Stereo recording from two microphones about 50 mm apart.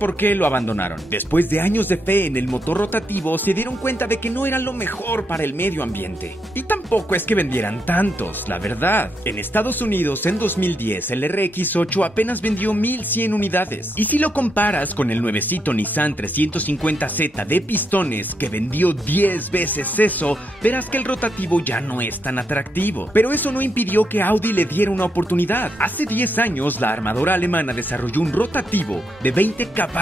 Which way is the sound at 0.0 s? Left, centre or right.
Left.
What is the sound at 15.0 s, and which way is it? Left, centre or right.
Speech, left.